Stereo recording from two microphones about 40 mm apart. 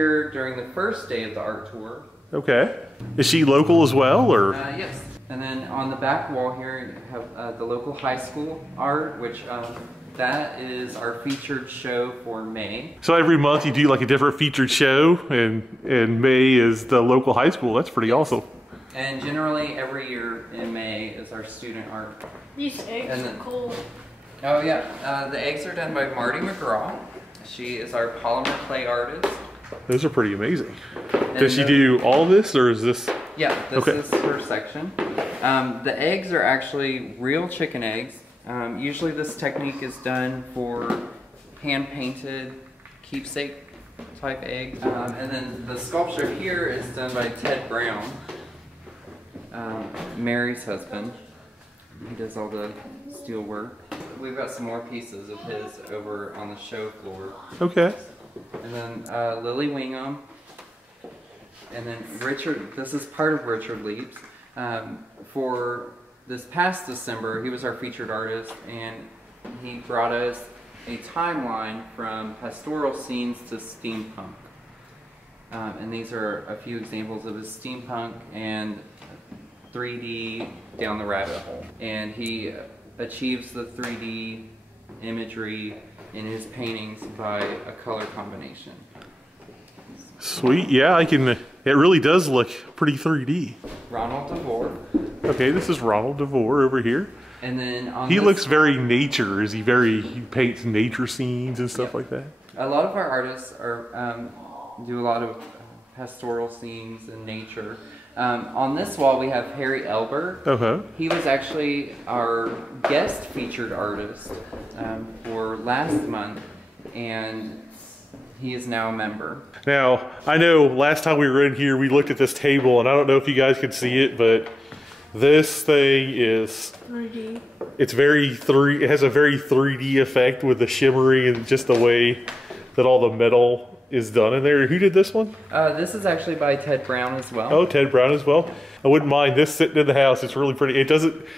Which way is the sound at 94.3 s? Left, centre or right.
Centre.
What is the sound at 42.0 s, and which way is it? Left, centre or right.
Speech, left.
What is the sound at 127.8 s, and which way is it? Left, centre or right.
Speech, centre.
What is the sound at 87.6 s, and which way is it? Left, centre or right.
Speech, right.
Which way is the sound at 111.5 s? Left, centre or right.
Right.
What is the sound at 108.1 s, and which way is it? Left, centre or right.
Speech, right.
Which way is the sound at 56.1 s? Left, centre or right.
Centre.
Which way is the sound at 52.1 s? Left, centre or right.
Right.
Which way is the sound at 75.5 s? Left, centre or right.
Right.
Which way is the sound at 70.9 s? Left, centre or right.
Right.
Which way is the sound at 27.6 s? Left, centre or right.
Centre.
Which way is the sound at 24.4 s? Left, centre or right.
Right.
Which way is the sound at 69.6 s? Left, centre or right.
Right.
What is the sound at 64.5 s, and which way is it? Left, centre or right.
Speech, right.